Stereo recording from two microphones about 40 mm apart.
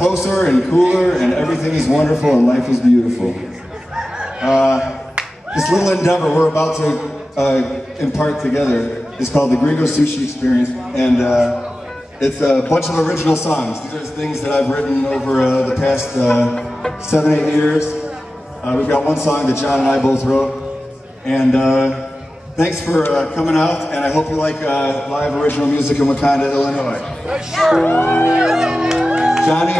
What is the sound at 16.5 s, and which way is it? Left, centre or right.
Music, centre.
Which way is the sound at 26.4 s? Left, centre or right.
Left.